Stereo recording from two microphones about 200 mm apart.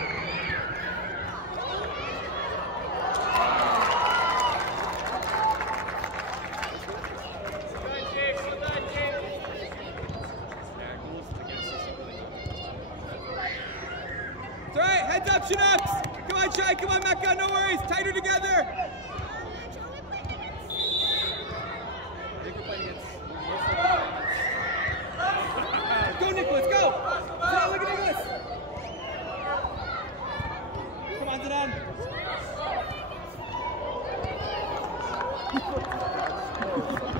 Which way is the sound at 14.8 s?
65° right (ahead or behind).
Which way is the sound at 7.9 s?
65° left (ahead or behind).